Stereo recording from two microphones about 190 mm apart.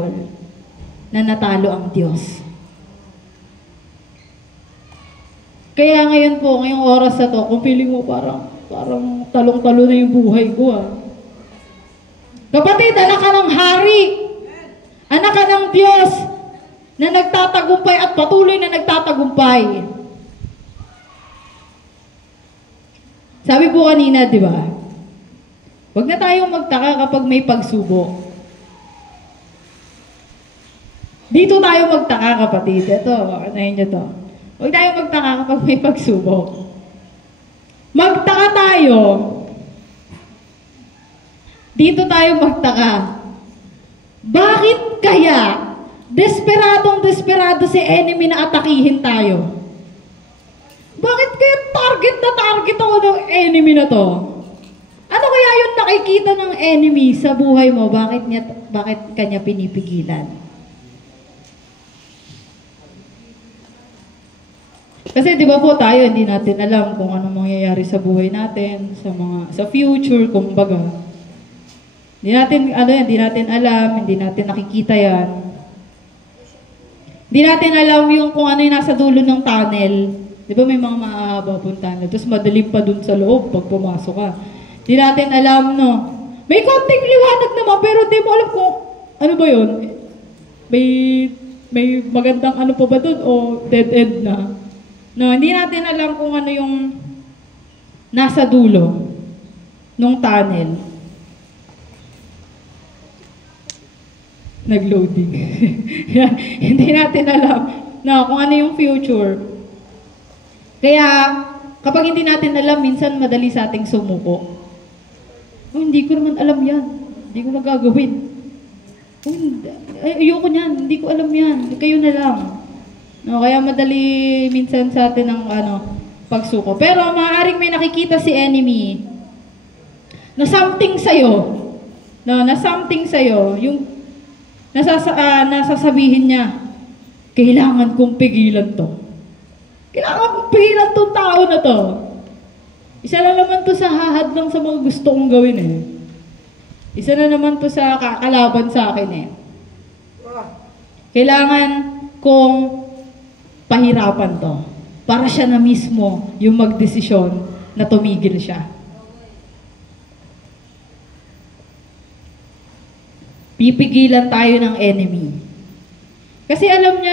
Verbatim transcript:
na natalo ang Diyos. Kaya ngayon po, ngayong oras na to, kung feeling mo parang, parang talong-talo na yung buhay ko ah. Kapatid, anak ka ng hari. Anak ka ng Diyos na nagtatagumpay at patuloy na nagtatagumpay. Sabi po kanina, di ba? Huwag na tayong magtaka kapag may pagsubok. Dito tayo magtaka, kapatid. Ito, anayin nyo to. Huwag tayo magtaka kapag may pagsubok. Magtaka tayo. Dito tayo magtaka. Bakit kaya desperadong desperado si enemy na atakihin tayo? Bakit kaya target na target ako ng enemy na to? Ano kaya yung nakikita ng enemy sa buhay mo? Bakit, niya, bakit kanya pinipigilan? Kasi di ba po tayo, hindi natin alam kung ano mangyayari sa buhay natin, sa mga sa future, kumbaga. Hindi natin, ano yan, hindi natin alam, hindi natin nakikita yan. Hindi natin alam yung kung ano yung nasa dulo ng tunnel. Di ba may mga mahahaba pong tunnel, tapos madilim pa dun sa loob pag pumasok ka. Hindi natin alam, no? May konting liwanag naman, pero di mo alam kung, ano ba yun? May, may magandang ano pa ba dun, o dead end na? No, hindi natin alam kung ano yung nasa dulo ng tunnel. Nag-loading. Hindi natin alam no, kung ano yung future. Kaya, kapag hindi natin alam, minsan madali sa ating sumuko. Oh, hindi ko naman alam yan. Hindi ko magagawin. Oh, ay, ayoko niyan. Hindi ko alam yan. Kayo na lang. No, kaya madali minsan sa atin ang ano, pagsuko. Pero maaaring may nakikita si enemy na something sa'yo. No, na something sa'yo. Yung nasasa, uh, nasasabihin niya, kailangan kong pigilan to. Kailangan kong pigilan tong tao na to. Isa na naman to sa hahad lang sa mga gusto kong gawin eh. Isa na naman to sa kakalaban sa akin eh. Kailangan kong pahirapan to. Para siya na mismo yung magdesisyon na tumigil siya. Pipigilan tayo ng enemy. Kasi alam niya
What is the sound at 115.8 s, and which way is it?
A man's voice, 35° left (ahead or behind).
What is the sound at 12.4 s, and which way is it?
Speech, 35° left (ahead or behind).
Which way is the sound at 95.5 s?
35° left (ahead or behind).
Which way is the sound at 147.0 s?
35° left (ahead or behind).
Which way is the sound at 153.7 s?
35° left (ahead or behind).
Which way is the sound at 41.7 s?
35° left (ahead or behind).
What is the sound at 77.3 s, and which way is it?
A man's voice, 35° left (ahead or behind).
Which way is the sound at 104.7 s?
35° left (ahead or behind).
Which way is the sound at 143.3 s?
35° left (ahead or behind).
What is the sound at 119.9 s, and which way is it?
A woman's voice, 35° left (ahead or behind).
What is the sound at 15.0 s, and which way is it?
Speech, 35° left (ahead or behind).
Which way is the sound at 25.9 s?
35° left (ahead or behind).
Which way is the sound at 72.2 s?
35° left (ahead or behind).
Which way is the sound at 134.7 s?
35° left (ahead or behind).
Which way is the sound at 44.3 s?
35° left (ahead or behind).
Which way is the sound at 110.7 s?
35° left (ahead or behind).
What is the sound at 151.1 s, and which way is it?
A woman's voice, 35° left (ahead or behind).